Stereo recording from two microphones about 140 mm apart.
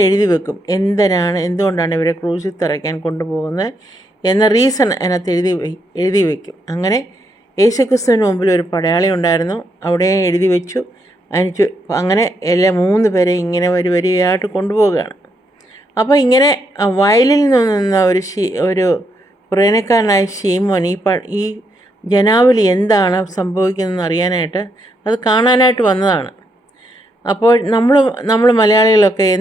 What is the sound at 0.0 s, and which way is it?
Speech, 25° left (ahead or behind).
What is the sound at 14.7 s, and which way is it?
Speech, 25° left (ahead or behind).